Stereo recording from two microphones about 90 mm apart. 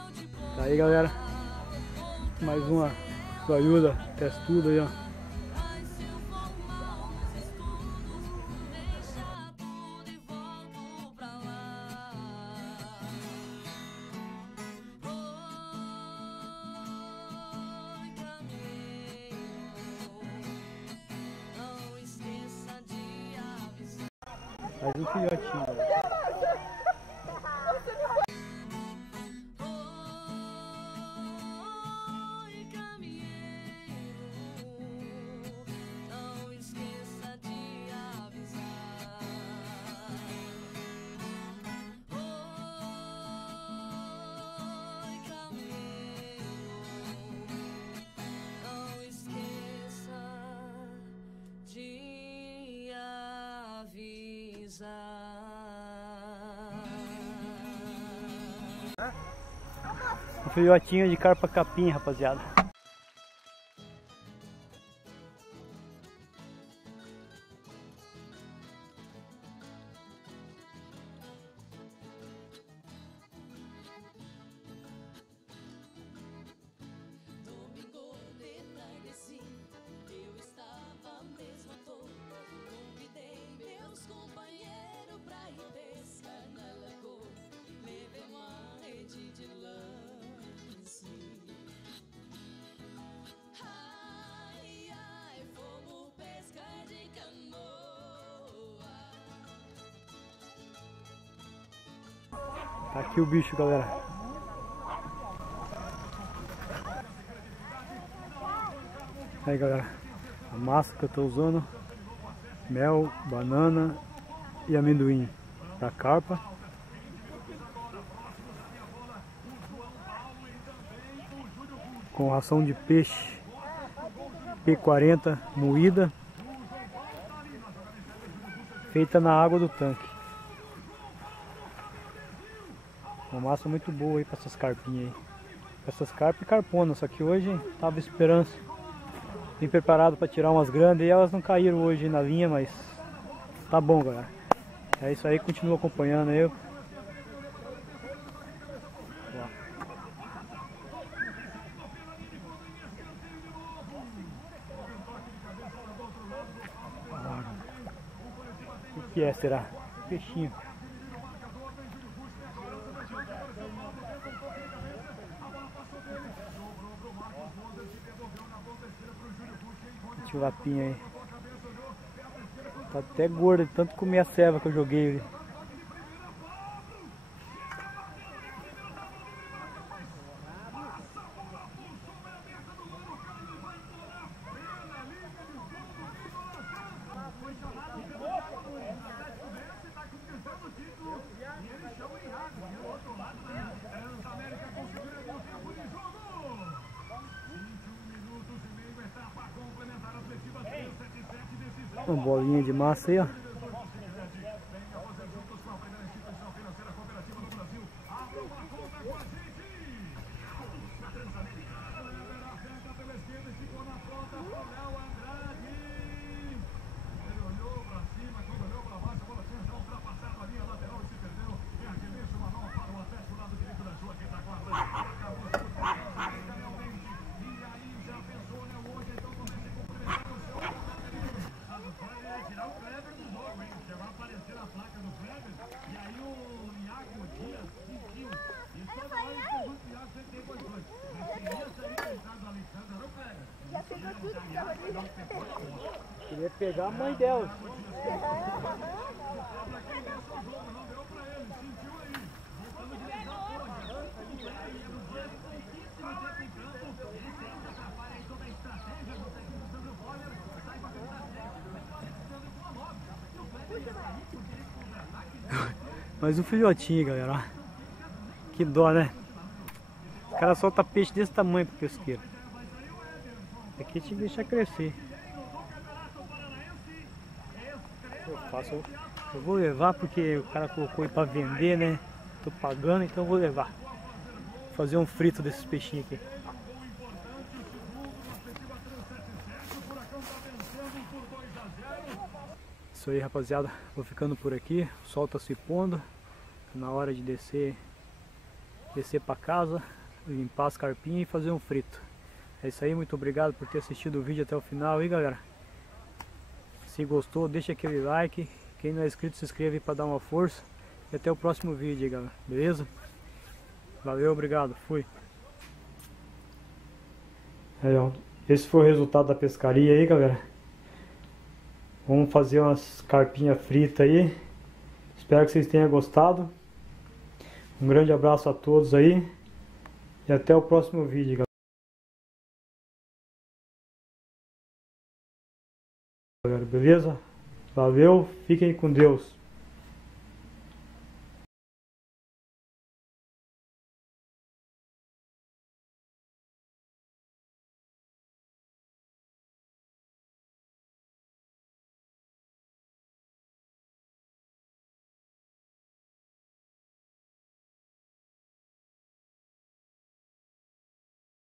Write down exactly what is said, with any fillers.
Tá aí, galera. Mais uma zoiuda, testuda aí, ó. Mais um filhotinho, galera. Um filhotinho de carpa capim, rapaziada. Tá aqui o bicho, galera. Aí, galera, a massa que eu tô usando: mel, banana e amendoim pra carpa. Com ração de peixe P quarenta moída, feita na água do tanque. Uma massa muito boa aí para essas carpinhas aí. Essas carpas e carponas, só que hoje tava esperança. Vim preparado para tirar umas grandes e elas não caíram hoje na linha, mas tá bom, galera. É isso aí, continua acompanhando eu. O que é, será? Peixinho. Tilapinha aí. Tá até gorda de tanto comer a ceva que eu joguei ali. Uma bolinha de massa aí, ó. Queria pegar a mãe dela. Mais um filhotinho, galera. Que dó, né? Os caras soltam peixe desse tamanho pro pesqueiro. Aqui te deixa crescer. Eu faço, eu vou levar porque o cara colocou aí pra vender, né? Tô pagando, então eu vou levar. Vou fazer um frito desses peixinhos aqui. Isso aí, rapaziada. Vou ficando por aqui. O sol tá se pondo. Tá na hora de descer, descer pra casa, limpar as carpinhas e fazer um frito. É isso aí, muito obrigado por ter assistido o vídeo até o final aí, galera. Se gostou, deixa aquele like. Quem não é inscrito, se inscreve aí pra dar uma força. E até o próximo vídeo aí, galera. Beleza? Valeu, obrigado. Fui. Aí, ó. Esse foi o resultado da pescaria aí, galera. Vamos fazer umas carpinhas fritas aí. Espero que vocês tenham gostado. Um grande abraço a todos aí. E até o próximo vídeo, galera. Beleza? Valeu, fiquem com Deus.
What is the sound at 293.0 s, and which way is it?
Speech, centre (ahead or behind).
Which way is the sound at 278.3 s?
20° left (ahead or behind).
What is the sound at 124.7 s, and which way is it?
Speech, 25° left (ahead or behind).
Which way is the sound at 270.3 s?
10° left (ahead or behind).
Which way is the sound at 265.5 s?
10° left (ahead or behind).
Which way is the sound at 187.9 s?
10° left (ahead or behind).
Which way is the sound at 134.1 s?
10° left (ahead or behind).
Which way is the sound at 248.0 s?
35° left (ahead or behind).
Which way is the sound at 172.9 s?
20° left (ahead or behind).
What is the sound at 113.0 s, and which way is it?
Speech, 35° left (ahead or behind).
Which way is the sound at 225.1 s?
25° left (ahead or behind).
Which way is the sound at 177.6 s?
20° left (ahead or behind).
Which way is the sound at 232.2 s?
25° left (ahead or behind).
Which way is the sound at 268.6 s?
5° left (ahead or behind).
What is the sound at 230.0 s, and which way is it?
Dog, 15° right (ahead or behind).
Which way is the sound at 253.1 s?
15° left (ahead or behind).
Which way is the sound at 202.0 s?
25° left (ahead or behind).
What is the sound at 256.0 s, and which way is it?
Vehicle, 25° left (ahead or behind).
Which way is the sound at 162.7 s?
20° left (ahead or behind).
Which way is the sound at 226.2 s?
10° right (ahead or behind).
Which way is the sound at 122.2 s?
30° left (ahead or behind).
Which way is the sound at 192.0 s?
25° left (ahead or behind).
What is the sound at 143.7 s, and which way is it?
Speech, 15° left (ahead or behind).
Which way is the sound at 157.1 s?
20° left (ahead or behind).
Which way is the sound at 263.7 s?
35° left (ahead or behind).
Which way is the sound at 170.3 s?
20° left (ahead or behind).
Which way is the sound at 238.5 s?
35° left (ahead or behind).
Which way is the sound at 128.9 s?
15° left (ahead or behind).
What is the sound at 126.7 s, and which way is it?
Boat, 35° left (ahead or behind).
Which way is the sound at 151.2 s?
25° left (ahead or behind).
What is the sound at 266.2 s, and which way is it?
Speech, 10° left (ahead or behind).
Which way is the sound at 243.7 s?
40° left (ahead or behind).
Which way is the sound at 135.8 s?
10° left (ahead or behind).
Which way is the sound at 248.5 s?
35° left (ahead or behind).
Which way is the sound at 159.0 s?
20° left (ahead or behind).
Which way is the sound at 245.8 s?
10° left (ahead or behind).